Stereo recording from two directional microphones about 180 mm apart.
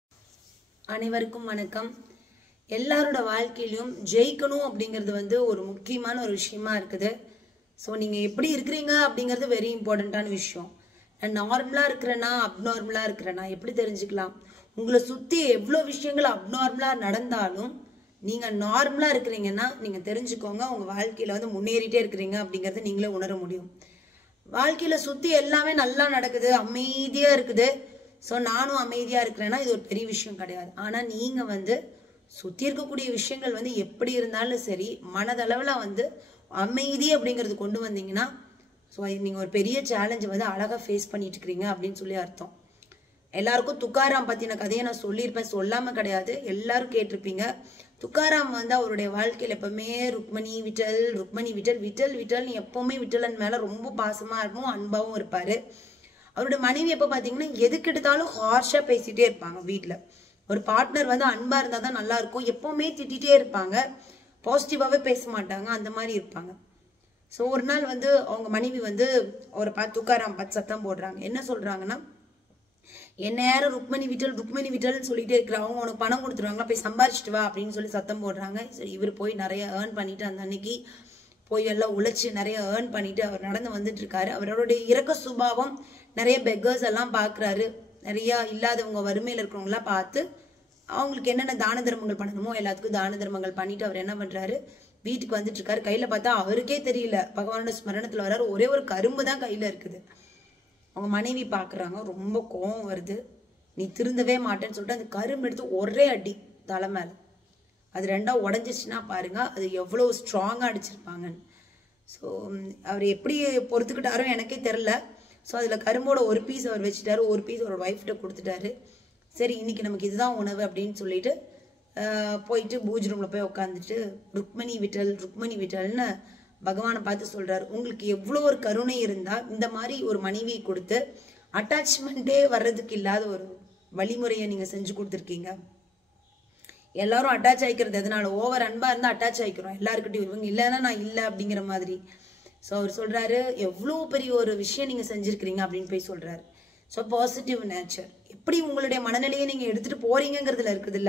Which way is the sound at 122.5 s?
15° right (ahead or behind).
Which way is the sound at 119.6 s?
15° right (ahead or behind).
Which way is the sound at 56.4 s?
15° right (ahead or behind).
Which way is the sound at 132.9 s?
10° right (ahead or behind).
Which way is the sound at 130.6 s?
10° right (ahead or behind).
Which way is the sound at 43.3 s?
10° right (ahead or behind).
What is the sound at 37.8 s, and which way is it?
A woman's voice, 15° right (ahead or behind).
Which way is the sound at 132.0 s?
15° right (ahead or behind).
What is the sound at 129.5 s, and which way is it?
Speech, 15° right (ahead or behind).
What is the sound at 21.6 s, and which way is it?
A woman's voice, 15° right (ahead or behind).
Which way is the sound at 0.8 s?
15° right (ahead or behind).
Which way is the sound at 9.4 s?
15° right (ahead or behind).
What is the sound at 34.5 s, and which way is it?
A woman's voice, 35° left (ahead or behind).